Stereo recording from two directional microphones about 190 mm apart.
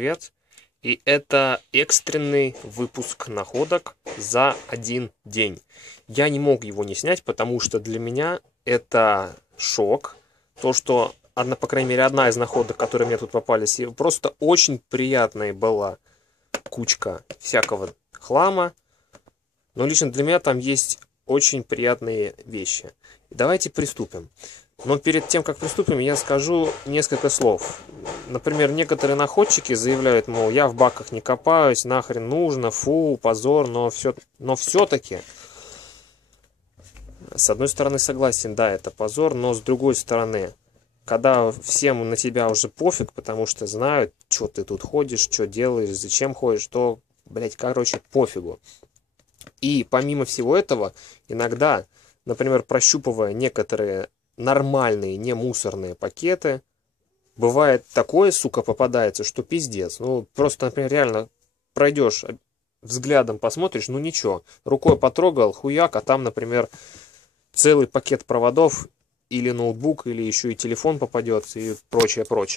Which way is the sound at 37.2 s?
20° left (ahead or behind).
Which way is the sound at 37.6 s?
30° left (ahead or behind).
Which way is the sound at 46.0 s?
35° left (ahead or behind).